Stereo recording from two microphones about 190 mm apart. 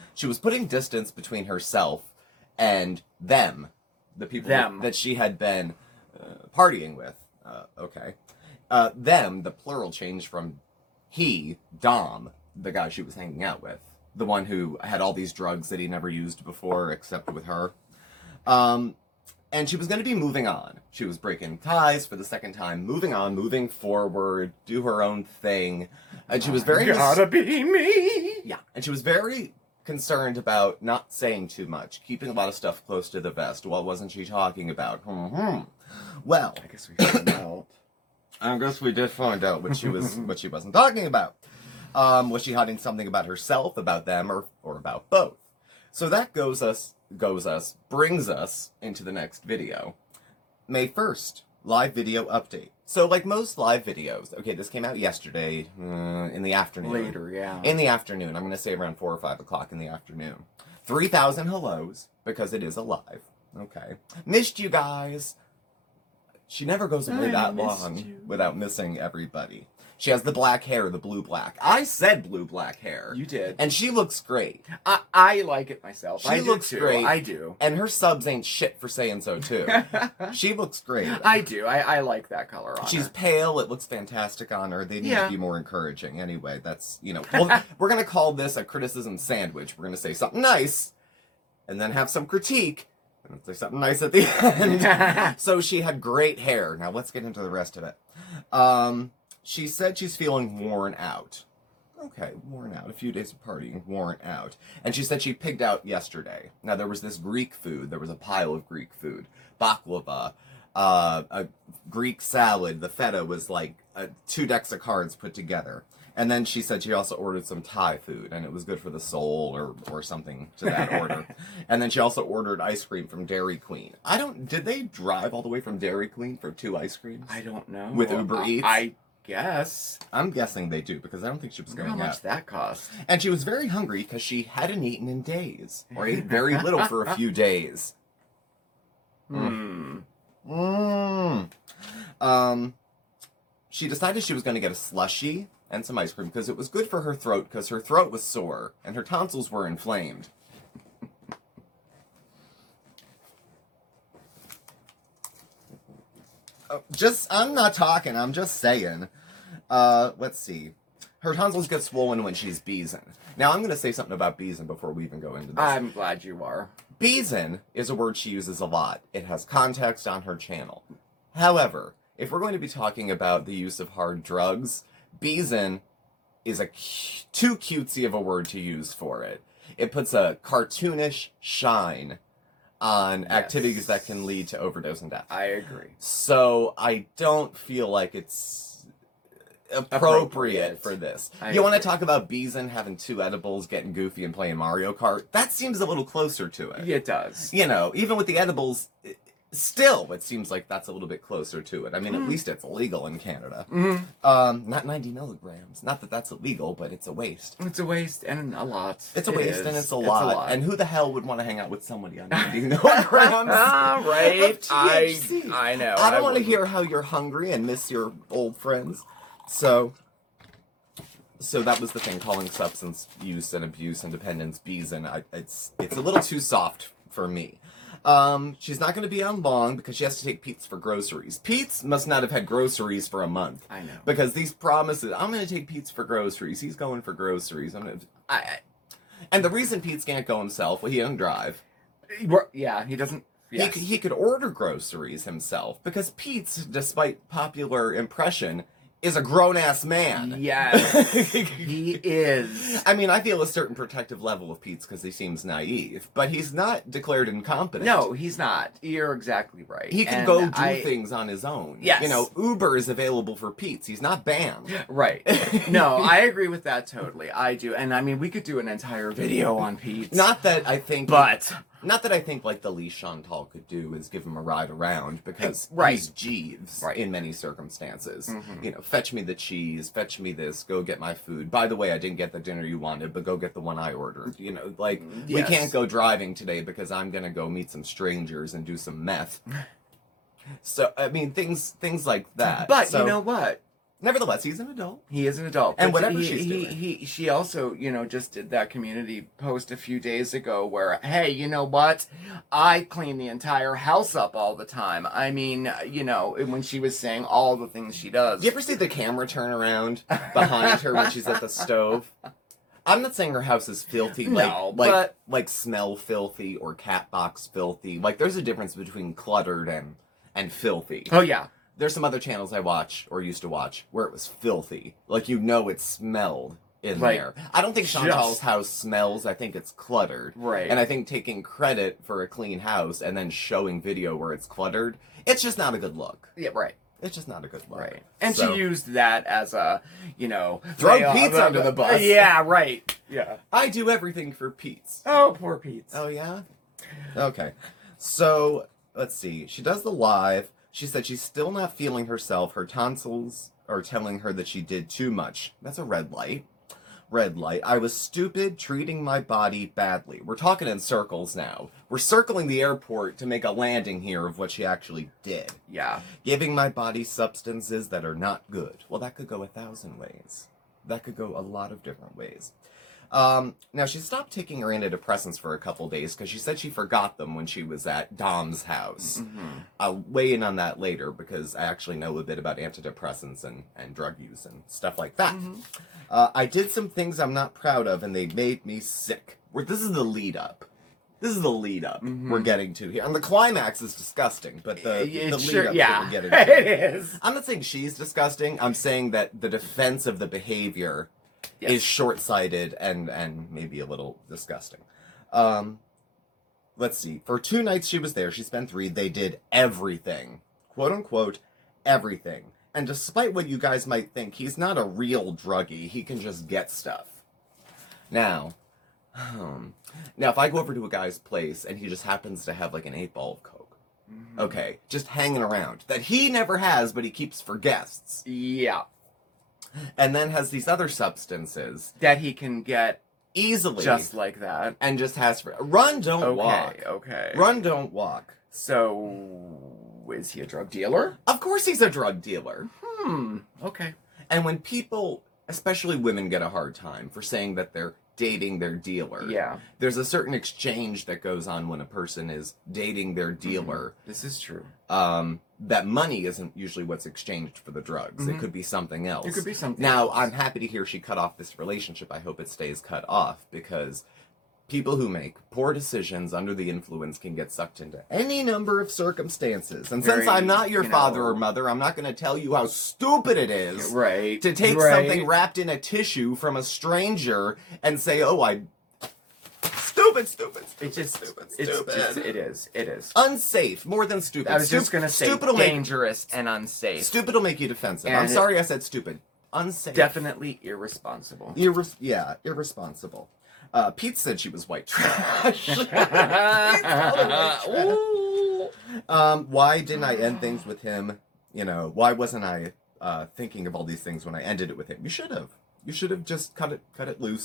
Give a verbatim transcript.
She was putting distance between herself and them, the people them. that she had been uh, partying with. Uh, okay. Uh, them, the plural changed from he, Dom, the guy she was hanging out with. The one who had all these drugs that he never used before except with her. Um, and she was going to be moving on. She was breaking ties for the second time, moving on, moving forward, do her own thing. And she was very... Gotta mis- be me! Yeah. And she was very concerned about not saying too much, keeping a lot of stuff close to the vest. What wasn't she talking about? Mm-hmm. Well... I guess we found out. I guess we did find out what she was, what she wasn't talking about. Um, was she hiding something about herself, about them, or, or about both? So that goes us, goes us, brings us into the next video. May first, live video update. So like most live videos, okay, this came out yesterday uh, in the afternoon. Later, yeah. In the afternoon. I'm going to say around four or five o'clock in the afternoon. three thousand hellos, because it is a live. Okay. Missed you guys. She never goes away I that long you. without missing everybody. She has the black hair, the blue-black. I said blue-black hair. You did. And she looks great. I, I like it myself. She I looks do too. great. I do. And her subs ain't shit for saying so, too. She looks great. I do. I, I like that color on She's her. pale. It looks fantastic on her. They need yeah. to be more encouraging. Anyway, that's, you know. Well, we're going to call this a criticism sandwich. We're going to say something nice, and then have some critique, and say something nice at the end. So she had great hair. Now, let's get into the rest of it. Um... She said she's feeling worn out. Okay, worn out. A few days of partying, worn out. And she said she pigged out yesterday. Now, there was this Greek food. There was a pile of Greek food. Baklava, uh, a Greek salad. The feta was like uh, two decks of cards put together. And then she said she also ordered some Thai food, and it was good for the soul or, or something to that order. And then she also ordered ice cream from Dairy Queen. I don't... Did they drive all the way from Dairy Queen for two ice creams? I don't know. With Uber Eats? I... Guess. I'm guessing they do, because I don't think she was going out. How much that cost? And she was very hungry because she hadn't eaten in days, or ate very little for a few days. Hmm. Mm. Um, she decided she was going to get a slushie and some ice cream because it was good for her throat, because her throat was sore and her tonsils were inflamed. Just, I'm not talking, I'm just saying. Uh, let's see. Her tonsils get swollen when she's beezing. Now, I'm going to say something about beezing before we even go into this. I'm glad you are. Beezing is a word she uses a lot. It has context on her channel. However, if we're going to be talking about the use of hard drugs, beezing is a cu- too cutesy of a word to use for it. It puts a cartoonish shine on yes. activities that can lead to overdose and death. I agree. So I don't feel like it's appropriate, appropriate. for this. I you want to talk about Beezin having two edibles, getting goofy, and playing Mario Kart? That seems a little closer to it. It does. You know, even with the edibles, it, still, it seems like that's a little bit closer to it. I mean, mm. at least it's illegal in Canada. Mm-hmm. Um, not ninety milligrams. Not that that's illegal, but it's a waste. It's a waste and a lot. It's a it waste is. and it's a, it's lot. a lot. And who the hell would want to hang out with somebody on ninety milligrams? Right? I, I know. I don't want to hear how you're hungry and miss your old friends. So... So that was the thing, calling substance use and abuse and dependence Beezin. I, it's, it's a little too soft for me. Um, she's not going to be on long because she has to take Pete's for groceries. Pete's must not have had groceries for a month. I know. Because these promises, I'm going to take Pete's for groceries. He's going for groceries. I'm gonna, I, I, and the reason Pete's can't go himself, well, he doesn't drive. Yeah, he doesn't. Yes. He, he could order groceries himself because Pete's, despite popular impression, is a grown-ass man. Yes, he is. I mean, I feel a certain protective level of Pete's because he seems naive, but he's not declared incompetent. No, he's not. You're exactly right. He can and go do I... things on his own. Yes. You know, Uber is available for Pete's. He's not banned. Right. No, I agree with that totally. I do. And, I mean, we could do an entire video on Pete's. Not that I think... But... Not that I think, like, the Lee Chantal could do is give him a ride around, because right. he's Jeeves right. in many circumstances. Mm-hmm. You know, fetch me the cheese, fetch me this, go get my food. By the way, I didn't get the dinner you wanted, but go get the one I ordered. You know, like, yes. we can't go driving today because I'm going to go meet some strangers and do some meth. So, I mean, things things like that. But so, you know what? Nevertheless, he's an adult. He is an adult. And whatever he, she's he, doing. He, she also, you know, just did that community post a few days ago where, hey, you know what? I clean the entire house up all the time. I mean, you know, when she was saying all the things she does. You ever see the camera turn around behind her when she's at the stove? I'm not saying her house is filthy, like, no, like, but... like smell filthy or cat box filthy. Like, there's a difference between cluttered and, and filthy. Oh, yeah. There's some other channels I watch, or used to watch, where it was filthy. Like, you know it smelled in right. there. I don't think Chantal's Just. house smells. I think it's cluttered. Right. And I think taking credit for a clean house and then showing video where it's cluttered, it's just not a good look. Yeah, right. It's just not a good look. Right. And so, she used that as a, you know... Throw Pete's uh, under the bus. Yeah, right. Yeah. I do everything for Pete's. Oh, poor Pete's. Oh, yeah? Okay. So, let's see. She does the live... She said she's still not feeling herself. Her tonsils are telling her that she did too much. That's a red light. Red light. I was stupid, treating my body badly. We're talking in circles now. We're circling the airport to make a landing here of what she actually did. Yeah. Giving my body substances that are not good. Well, that could go a thousand ways. That could go a lot of different ways. Um, now, she stopped taking her antidepressants for a couple days because she said she forgot them when she was at Dom's house. Mm-hmm. I'll weigh in on that later because I actually know a bit about antidepressants and, and drug use and stuff like that. Mm-hmm. Uh, I did some things I'm not proud of and they made me sick. We're, this is the lead up. This is the lead up mm-hmm. we're getting to here. And the climax is disgusting, but the, the lead sure, up yeah. we're getting to. It is. I'm not saying she's disgusting. I'm saying that the defense of the behavior... Yes. is short-sighted and, and maybe a little disgusting. Um, let's see. For two nights she was there, she spent three, they did everything. Quote-unquote, everything. And despite what you guys might think, he's not a real druggie. He can just get stuff. Now, um, now if I go over to a guy's place and he just happens to have like an eight ball of Coke, mm-hmm. okay, just hanging around, that he never has, but he keeps for guests. Yeah. And then has these other substances that he can get easily, just like that, and just has for run, don't okay, walk. Okay, run, don't walk. So, is he a drug dealer? Of course, he's a drug dealer. Hmm. Okay. And when people, especially women, get a hard time for saying that they're dating their dealer, yeah, there's a certain exchange that goes on when a person is dating their dealer. Mm-hmm. This is true. Um. That money isn't usually what's exchanged for the drugs. Mm-hmm. It could be something else. It could be something now, else. I'm happy to hear she cut off this relationship. I hope it stays cut off, because people who make poor decisions under the influence can get sucked into any number of circumstances. And Very, since I'm not your you father know, or mother, I'm not going to tell you how stupid it is right, to take right. something wrapped in a tissue from a stranger and say, oh, I... Stupid, stupid, stupid, it's just, stupid, it's stupid. Just, it is, it is. Unsafe, more than stupid. I was Stup- just going to say dangerous make, and unsafe. Stupid will make you defensive. And I'm sorry I said stupid. Unsafe. Definitely irresponsible. Irres- yeah, irresponsible. Uh, Pete said she was white trash. um, why didn't I end things with him? You know, why wasn't I uh, thinking of all these things when I ended it with him? You should have. You should have just cut it, cut it loose.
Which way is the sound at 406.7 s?
25° left (ahead or behind).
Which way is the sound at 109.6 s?
20° left (ahead or behind).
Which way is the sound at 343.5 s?
25° left (ahead or behind).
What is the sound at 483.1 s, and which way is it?
Speech, 25° left (ahead or behind).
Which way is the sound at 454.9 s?
20° left (ahead or behind).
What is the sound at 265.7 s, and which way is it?
Speech, 5° right (ahead or behind).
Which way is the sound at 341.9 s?
10° right (ahead or behind).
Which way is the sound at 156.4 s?
20° left (ahead or behind).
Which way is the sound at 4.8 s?
25° left (ahead or behind).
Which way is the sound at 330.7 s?
20° left (ahead or behind).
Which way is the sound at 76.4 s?
25° left (ahead or behind).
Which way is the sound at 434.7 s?
20° left (ahead or behind).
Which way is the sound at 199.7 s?
20° left (ahead or behind).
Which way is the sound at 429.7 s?
25° left (ahead or behind).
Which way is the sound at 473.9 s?
Centre (ahead or behind).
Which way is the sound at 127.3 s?
5° right (ahead or behind).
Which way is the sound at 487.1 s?
25° left (ahead or behind).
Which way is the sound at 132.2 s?
5° right (ahead or behind).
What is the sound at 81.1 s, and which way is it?
Speech, 10° right (ahead or behind).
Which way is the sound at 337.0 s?
25° left (ahead or behind).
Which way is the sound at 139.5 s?
5° right (ahead or behind).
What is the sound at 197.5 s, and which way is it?
Speech, 20° left (ahead or behind).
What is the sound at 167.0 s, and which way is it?
Speech, 20° left (ahead or behind).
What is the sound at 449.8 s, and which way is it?
Speech, 20° left (ahead or behind).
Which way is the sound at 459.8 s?
20° left (ahead or behind).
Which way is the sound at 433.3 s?
25° left (ahead or behind).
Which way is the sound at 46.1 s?
25° left (ahead or behind).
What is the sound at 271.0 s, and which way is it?
Speech, 5° right (ahead or behind).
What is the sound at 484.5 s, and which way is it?
Speech, 5° right (ahead or behind).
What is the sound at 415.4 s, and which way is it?
Speech, 25° left (ahead or behind).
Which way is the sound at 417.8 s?
20° left (ahead or behind).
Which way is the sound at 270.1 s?
25° left (ahead or behind).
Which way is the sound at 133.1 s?
25° left (ahead or behind).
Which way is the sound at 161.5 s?
20° left (ahead or behind).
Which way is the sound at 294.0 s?
25° left (ahead or behind).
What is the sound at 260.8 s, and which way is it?
Speech, 20° left (ahead or behind).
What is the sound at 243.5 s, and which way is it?
Speech, 20° left (ahead or behind).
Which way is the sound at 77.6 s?
25° left (ahead or behind).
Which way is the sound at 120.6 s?
10° right (ahead or behind).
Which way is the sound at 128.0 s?
25° left (ahead or behind).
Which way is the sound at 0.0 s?
20° left (ahead or behind).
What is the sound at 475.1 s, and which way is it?
Speech, 20° left (ahead or behind).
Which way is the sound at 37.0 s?
25° left (ahead or behind).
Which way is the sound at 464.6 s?
20° left (ahead or behind).